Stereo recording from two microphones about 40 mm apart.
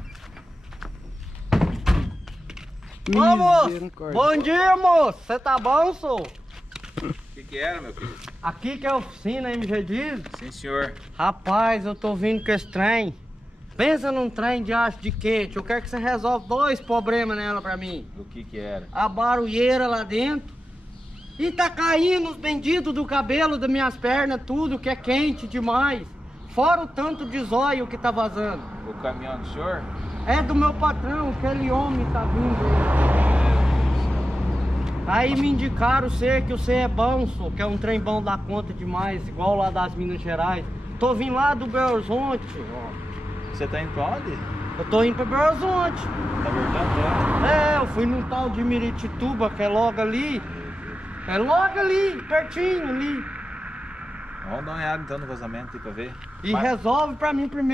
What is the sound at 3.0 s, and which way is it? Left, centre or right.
A man's voice, centre.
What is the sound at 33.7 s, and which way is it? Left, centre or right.
Vehicle, centre.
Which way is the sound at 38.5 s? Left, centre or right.
Centre.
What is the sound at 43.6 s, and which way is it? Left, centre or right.
A man's voice, centre.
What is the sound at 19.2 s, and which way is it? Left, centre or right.
A man's voice, centre.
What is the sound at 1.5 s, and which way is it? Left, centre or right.
Thunk, centre.